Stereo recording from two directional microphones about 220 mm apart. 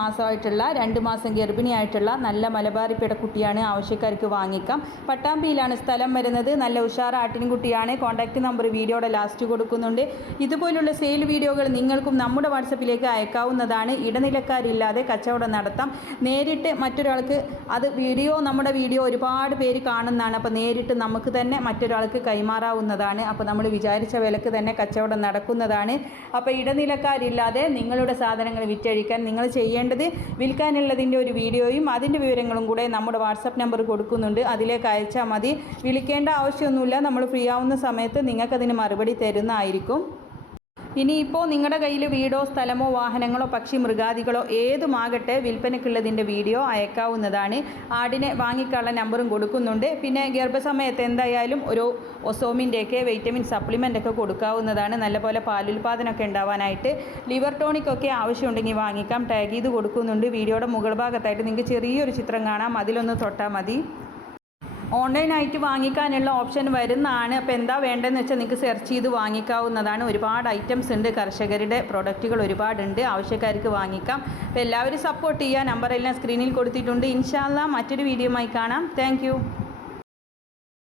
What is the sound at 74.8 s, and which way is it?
A woman's voice, 15° left (ahead or behind).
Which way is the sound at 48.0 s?
5° left (ahead or behind).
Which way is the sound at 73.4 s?
Centre (ahead or behind).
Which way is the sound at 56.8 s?
5° left (ahead or behind).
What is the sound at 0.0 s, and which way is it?
A woman's voice, 20° left (ahead or behind).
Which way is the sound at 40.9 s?
40° left (ahead or behind).